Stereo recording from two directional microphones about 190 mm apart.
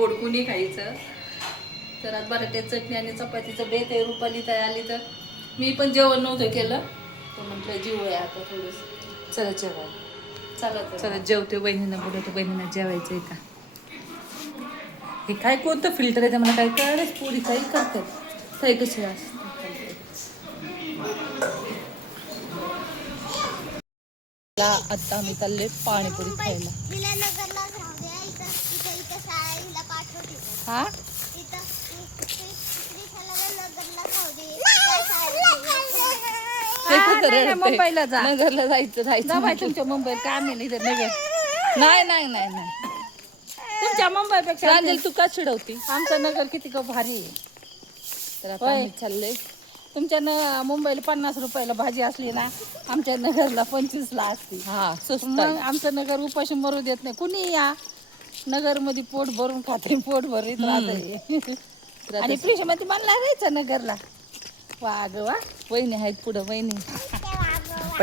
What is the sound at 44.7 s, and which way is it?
Speech, 25° right (ahead or behind).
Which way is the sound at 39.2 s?
5° right (ahead or behind).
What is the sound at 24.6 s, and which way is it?
Speech, 25° right (ahead or behind).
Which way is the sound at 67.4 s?
30° left (ahead or behind).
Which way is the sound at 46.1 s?
15° right (ahead or behind).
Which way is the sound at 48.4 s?
25° right (ahead or behind).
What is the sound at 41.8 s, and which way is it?
Speech, 35° right (ahead or behind).